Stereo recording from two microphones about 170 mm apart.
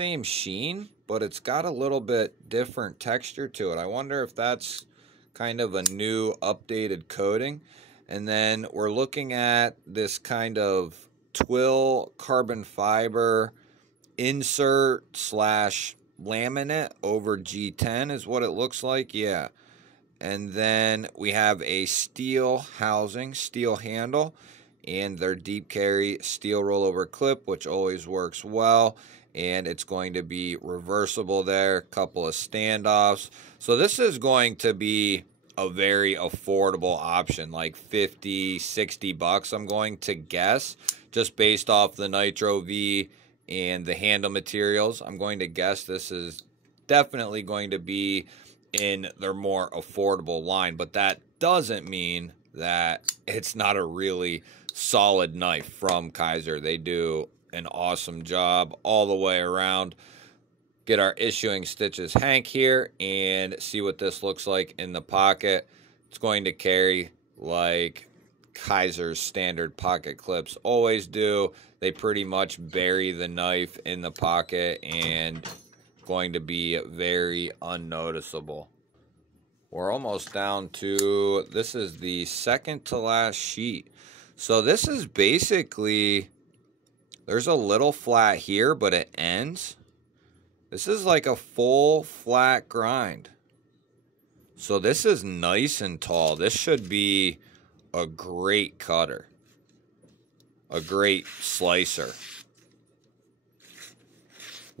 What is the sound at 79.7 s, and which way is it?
Speech, 10° left (ahead or behind).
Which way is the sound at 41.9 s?
40° right (ahead or behind).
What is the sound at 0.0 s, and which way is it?
Speech, 35° right (ahead or behind).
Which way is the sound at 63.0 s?
35° right (ahead or behind).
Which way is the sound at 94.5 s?
50° right (ahead or behind).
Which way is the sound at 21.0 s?
50° right (ahead or behind).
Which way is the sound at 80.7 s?
30° right (ahead or behind).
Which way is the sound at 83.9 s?
40° right (ahead or behind).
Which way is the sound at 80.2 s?
10° right (ahead or behind).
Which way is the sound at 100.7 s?
50° right (ahead or behind).